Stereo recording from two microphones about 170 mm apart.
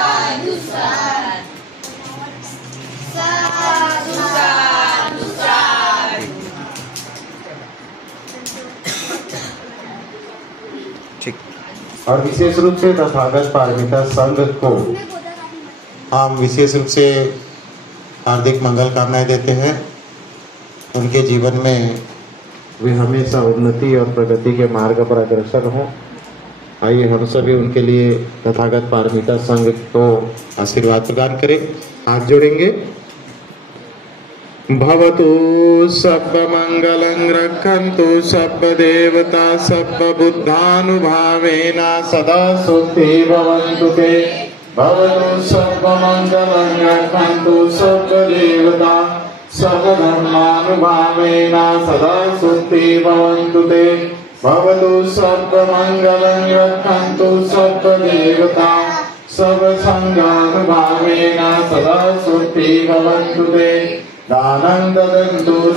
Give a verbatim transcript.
Sadu, sadu. Sadu, sadu, sadu. ठीक। और विशेष रूप से तथागत पारमिता संघ को हम विशेष रूप से हार्दिक मंगल कामनाएं देते हैं। उनके जीवन में वे हमेशा उन्नति और प्रगति के मार्ग पर अग्रसर हों। आइए हम सभी उनके लिए तथागत पारमिता संघ को आशीर्वाद प्रदान करें। हाथ जोड़ेंगे। भवतु सर्व मंगलं रक्षन्तु सर्व देवता सर्व बुद्धानुभावेन सदा सुखी भवन्तु ते। भवतु सर्व मंगलं रक्षन्तु सर्व देवता सर्व धर्मानुभावेन सदा सुखी भवन्तु ते। भवतु सर्व मंगलं रक्षन्तु सर्व देवता सर्व संघानुभावेन सदा सुखी भवन्तु ते। दानं ददन्तु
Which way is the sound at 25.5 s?
45° right (ahead or behind).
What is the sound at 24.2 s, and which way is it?
A man's voice, 5° left (ahead or behind).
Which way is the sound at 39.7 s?
80° left.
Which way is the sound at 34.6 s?
65° left (ahead or behind).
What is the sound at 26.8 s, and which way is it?
A man's voice, 45° right (ahead or behind).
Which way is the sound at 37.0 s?
75° left (ahead or behind).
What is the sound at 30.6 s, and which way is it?
A man's voice, 50° left (ahead or behind).